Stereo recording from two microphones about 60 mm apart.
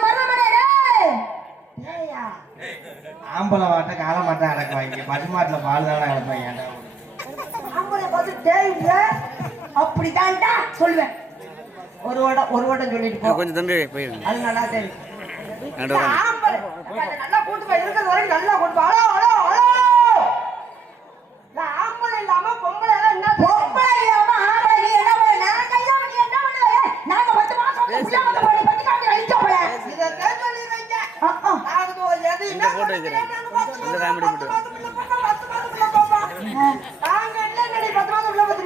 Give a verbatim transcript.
ஆம்பளை வாட்ட கால மாட்டா அடக்குவாங்க பசுமாட்டுல பால் தானே அடப்பாங்க ஆம்பளை பார்த்து தேவையில்ல அப்படித்தான்டா சொல்லுவேன் ஒரு வட்டம் ஒரு வட்டம் சொல்லிட்டு கொஞ்சம் தம்பி போயிருங்க அது நல்லா சரி ஆம்பளை நல்லா கூட்டு போய் இருக்கிறது வரைக்கும் நல்லா கூட்டு ஹலோ ஹலோ ஹலோ நான் ஆம்பளை இல்லாம பொம்பளை எல்லாம் என்ன பொம்பளை இல்லாம ஆம்பளை நீ என்ன பண்ண நான் கையில நீ என்ன பண்ணுவ நாங்க பத்து மாசம் வந்து புள்ள வந்து போய் பத்தி காமி அழிச்ச போல இத கேட்கலி வைங்க நான் தோ எது என்ன போட்டோ வைக்கிறேன் இந்த காமெடி போட்டு பத்து மாசம் புள்ள பாப்பா நாங்க என்ன நினை பத்து மாசம் புள்ள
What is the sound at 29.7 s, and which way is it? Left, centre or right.
Children playing, right.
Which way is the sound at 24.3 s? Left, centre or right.
Right.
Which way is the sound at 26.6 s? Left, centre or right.
Right.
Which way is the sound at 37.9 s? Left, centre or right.
Right.